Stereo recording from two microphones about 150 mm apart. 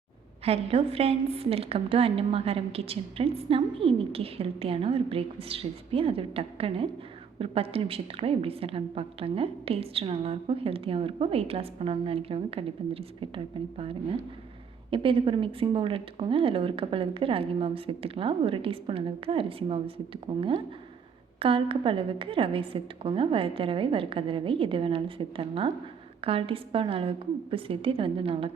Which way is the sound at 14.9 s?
35° right (ahead or behind).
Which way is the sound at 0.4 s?
40° right (ahead or behind).